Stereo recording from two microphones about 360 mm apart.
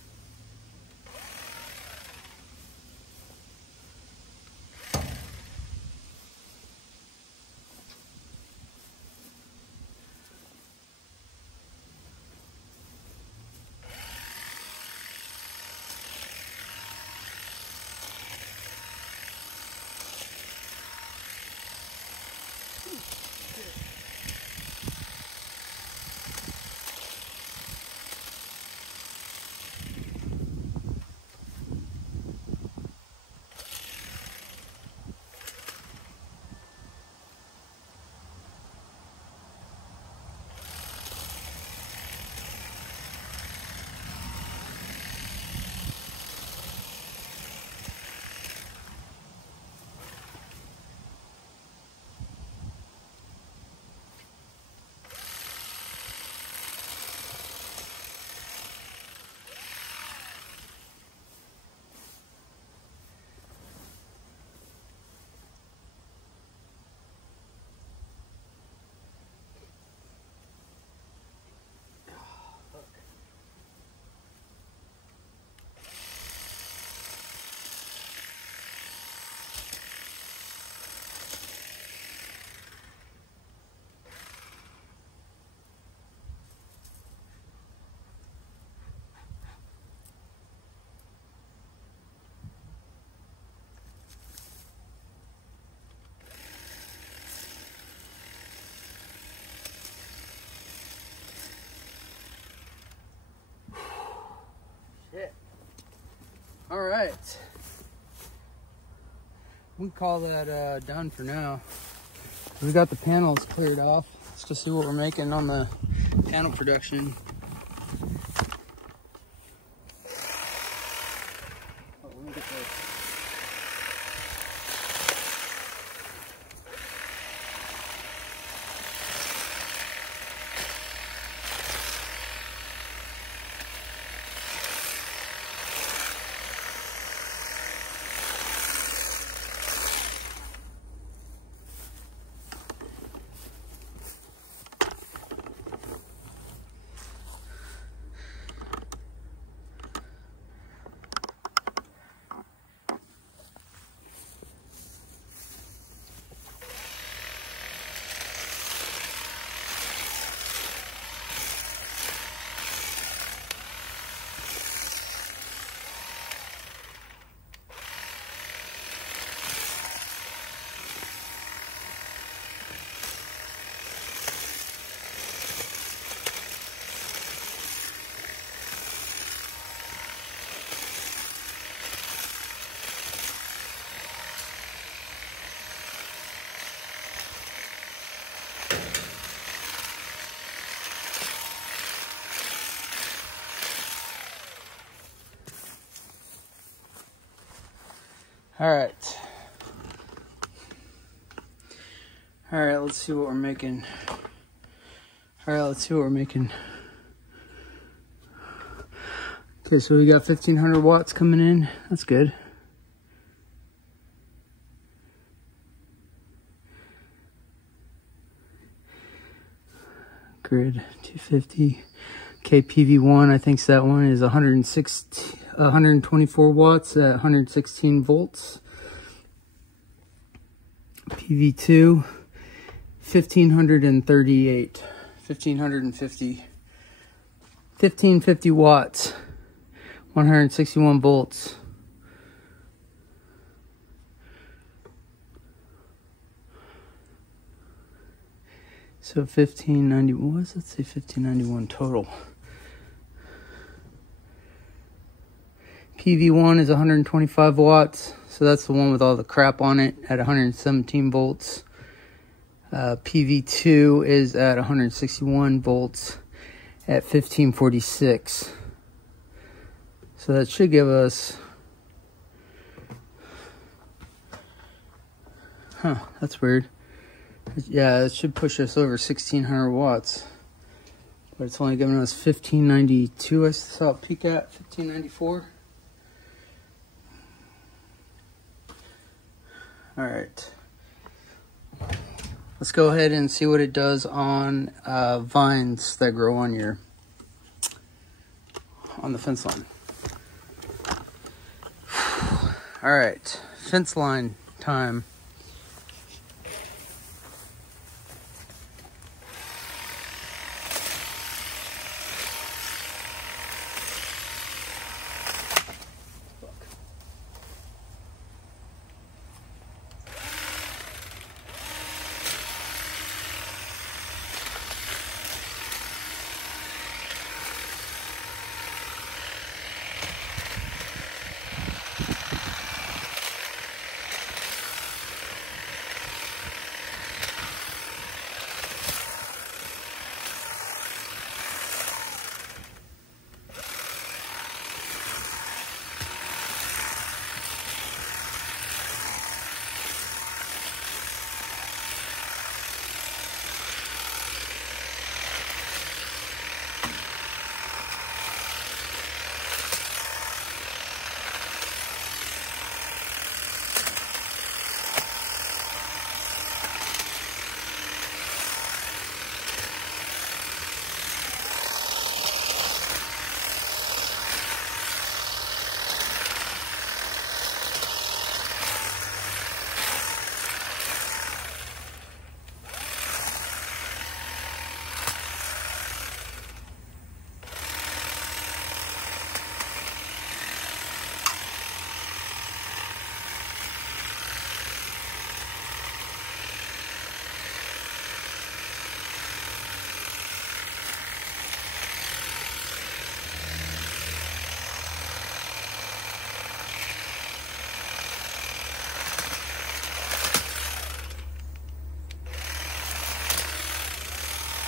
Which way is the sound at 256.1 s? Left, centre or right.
Centre.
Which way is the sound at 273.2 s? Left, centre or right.
Centre.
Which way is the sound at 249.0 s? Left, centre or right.
Centre.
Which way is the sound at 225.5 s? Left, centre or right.
Left.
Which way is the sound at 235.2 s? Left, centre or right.
Centre.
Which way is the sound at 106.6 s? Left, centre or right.
Centre.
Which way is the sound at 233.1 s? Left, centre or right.
Left.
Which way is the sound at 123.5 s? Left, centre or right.
Centre.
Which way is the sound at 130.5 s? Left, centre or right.
Centre.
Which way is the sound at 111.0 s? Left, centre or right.
Centre.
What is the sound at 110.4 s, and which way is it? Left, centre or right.
Speech, centre.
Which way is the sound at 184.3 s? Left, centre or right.
Centre.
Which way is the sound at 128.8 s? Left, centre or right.
Centre.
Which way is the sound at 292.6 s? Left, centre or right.
Centre.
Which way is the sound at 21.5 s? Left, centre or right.
Centre.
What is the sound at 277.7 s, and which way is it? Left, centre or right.
Speech, centre.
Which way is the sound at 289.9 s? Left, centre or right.
Centre.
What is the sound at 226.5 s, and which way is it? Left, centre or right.
Speech, centre.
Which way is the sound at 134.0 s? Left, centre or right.
Centre.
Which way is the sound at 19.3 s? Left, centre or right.
Centre.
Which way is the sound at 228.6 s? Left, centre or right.
Centre.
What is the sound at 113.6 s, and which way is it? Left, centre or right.
Speech, left.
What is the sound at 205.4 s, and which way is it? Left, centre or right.
Speech, centre.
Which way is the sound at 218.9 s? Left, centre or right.
Centre.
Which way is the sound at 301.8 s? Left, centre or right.
Centre.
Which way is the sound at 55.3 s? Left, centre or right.
Centre.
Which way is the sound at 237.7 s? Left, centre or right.
Centre.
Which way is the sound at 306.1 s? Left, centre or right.
Left.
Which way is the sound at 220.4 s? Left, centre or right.
Centre.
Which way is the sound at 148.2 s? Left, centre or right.
Centre.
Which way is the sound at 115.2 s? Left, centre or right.
Centre.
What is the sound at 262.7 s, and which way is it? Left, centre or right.
Speech, centre.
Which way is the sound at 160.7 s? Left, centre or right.
Centre.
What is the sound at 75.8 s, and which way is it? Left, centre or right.
Jackhammer, centre.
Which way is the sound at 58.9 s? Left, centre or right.
Centre.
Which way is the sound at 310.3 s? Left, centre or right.
Centre.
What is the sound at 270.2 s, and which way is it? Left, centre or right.
Speech, centre.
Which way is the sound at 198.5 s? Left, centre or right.
Centre.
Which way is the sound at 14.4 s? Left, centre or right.
Centre.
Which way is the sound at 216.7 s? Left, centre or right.
Centre.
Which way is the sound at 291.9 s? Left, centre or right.
Left.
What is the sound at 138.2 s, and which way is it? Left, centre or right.
Vehicle, centre.